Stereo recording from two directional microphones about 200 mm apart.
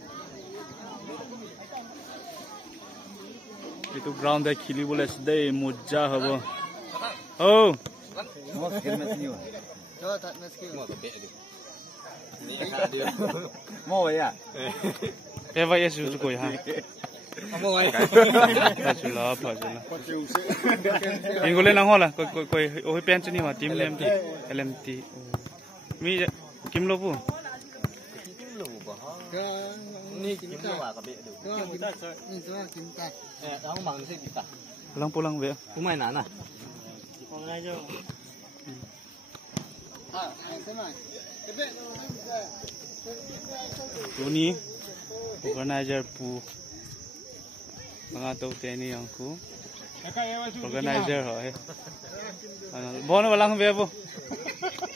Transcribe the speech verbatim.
এইটো গ্ৰাউণ্ডে খেলিবলৈ আছে দেই মজা হ'ব ও এ ভাই এসু কই হ্যাঁ Pajula, pajula. Ingole nang hola, koi koi koi, ohi pench ni ma team L M T, L M T. Mi kim lo pu? Kim lo ba ha? Ni kim lo ba ka be du. Kim ta sa, ni sa kim ta. Eh, lang mang se kim ta. Lang pulang be. Pumai na na. Pumai jo. Ah, sai mai. Ke be ni organizer pu mga tau teni angku organizer hoy bono walang bebo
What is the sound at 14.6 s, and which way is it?
A man's voice, 5° right (ahead or behind).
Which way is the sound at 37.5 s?
35° right (ahead or behind).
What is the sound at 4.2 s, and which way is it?
A man's voice, centre (ahead or behind).